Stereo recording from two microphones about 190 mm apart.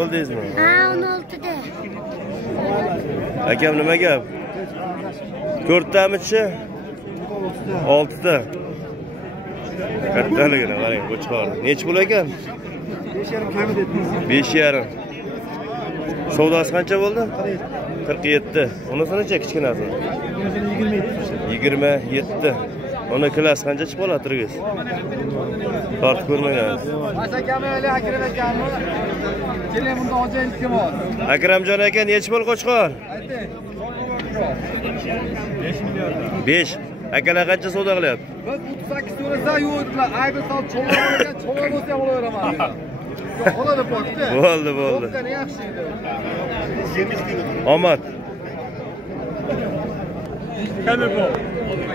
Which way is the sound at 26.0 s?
15° right (ahead or behind).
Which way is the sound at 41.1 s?
5° right (ahead or behind).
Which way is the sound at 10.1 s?
10° right (ahead or behind).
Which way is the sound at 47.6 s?
10° right (ahead or behind).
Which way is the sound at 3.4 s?
15° right (ahead or behind).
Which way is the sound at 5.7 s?
10° right (ahead or behind).